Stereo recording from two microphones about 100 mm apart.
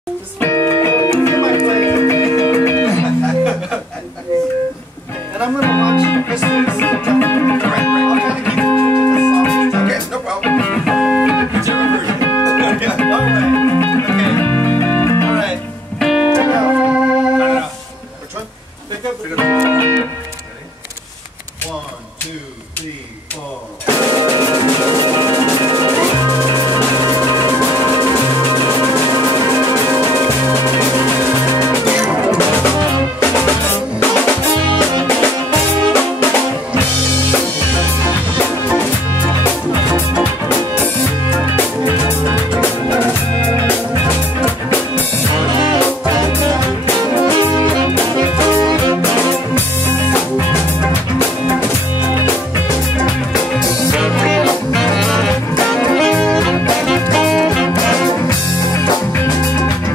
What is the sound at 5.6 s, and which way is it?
Music, 25° left (ahead or behind).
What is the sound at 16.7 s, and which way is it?
Organ, 10° right (ahead or behind).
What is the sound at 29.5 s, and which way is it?
Music, 20° left (ahead or behind).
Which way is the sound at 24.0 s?
40° right (ahead or behind).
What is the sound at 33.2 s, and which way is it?
Music, 20° left (ahead or behind).